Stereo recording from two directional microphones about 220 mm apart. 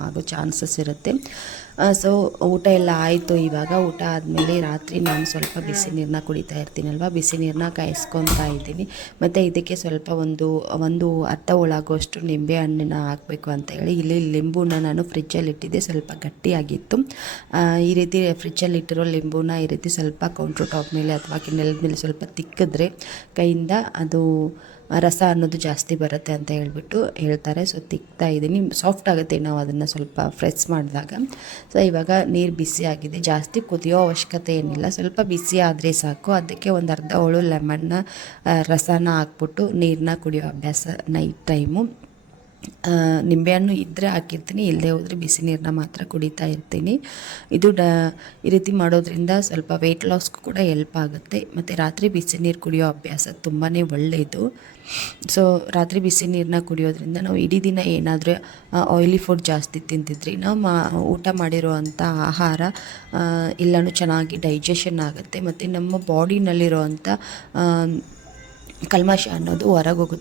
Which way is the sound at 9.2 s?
35° right (ahead or behind).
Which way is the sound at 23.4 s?
35° right (ahead or behind).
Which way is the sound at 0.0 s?
35° right (ahead or behind).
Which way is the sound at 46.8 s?
45° right (ahead or behind).